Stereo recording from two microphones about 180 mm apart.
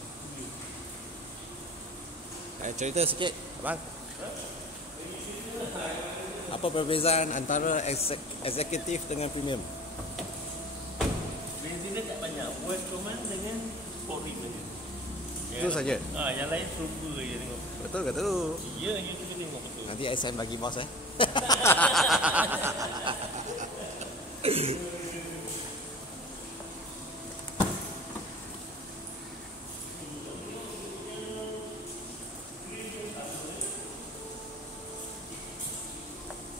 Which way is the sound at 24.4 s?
35° right (ahead or behind).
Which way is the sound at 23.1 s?
30° right (ahead or behind).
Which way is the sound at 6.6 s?
30° left (ahead or behind).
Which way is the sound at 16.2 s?
10° right (ahead or behind).